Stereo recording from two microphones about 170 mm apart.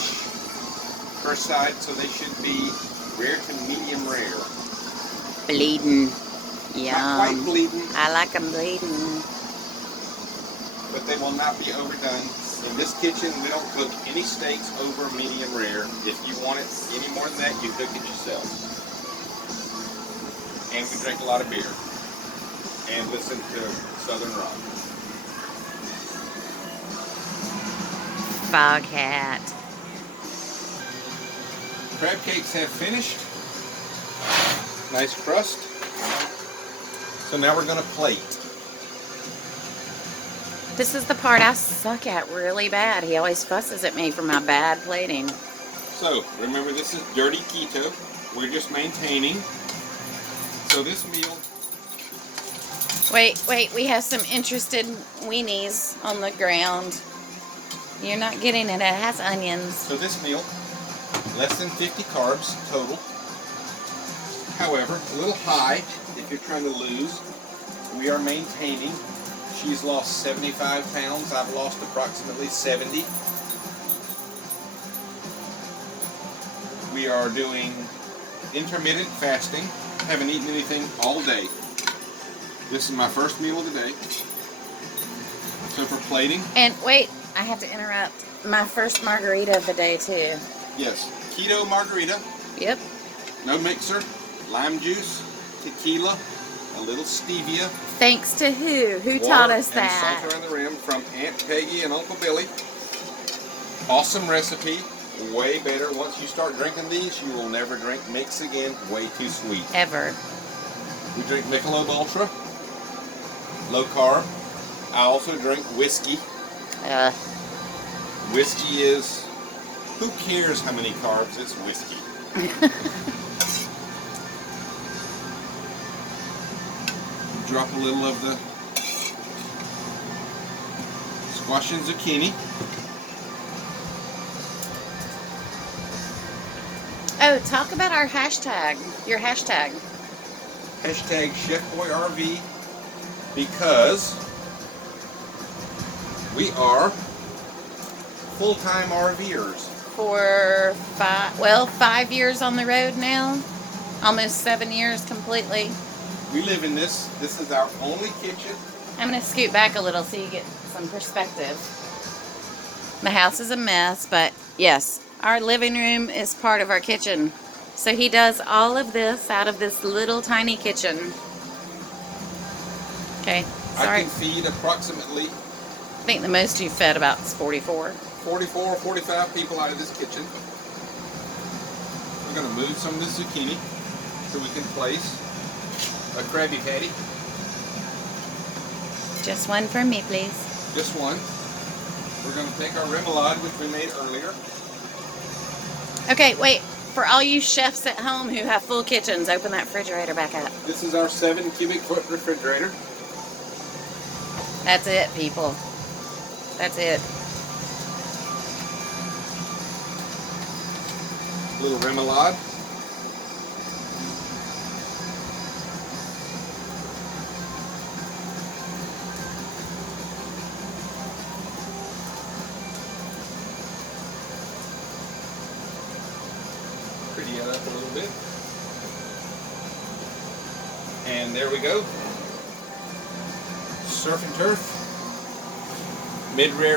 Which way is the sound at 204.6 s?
Centre (ahead or behind).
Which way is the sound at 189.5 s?
Centre (ahead or behind).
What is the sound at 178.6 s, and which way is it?
Speech, 20° left (ahead or behind).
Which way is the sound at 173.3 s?
Centre (ahead or behind).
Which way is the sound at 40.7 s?
5° left (ahead or behind).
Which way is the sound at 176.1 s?
Centre (ahead or behind).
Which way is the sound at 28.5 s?
5° left (ahead or behind).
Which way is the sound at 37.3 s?
30° left (ahead or behind).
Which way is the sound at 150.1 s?
5° left (ahead or behind).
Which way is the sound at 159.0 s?
5° right (ahead or behind).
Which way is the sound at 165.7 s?
10° left (ahead or behind).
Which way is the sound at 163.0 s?
Centre (ahead or behind).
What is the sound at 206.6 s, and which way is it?
A woman's voice, centre (ahead or behind).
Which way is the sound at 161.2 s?
5° right (ahead or behind).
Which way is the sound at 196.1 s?
Centre (ahead or behind).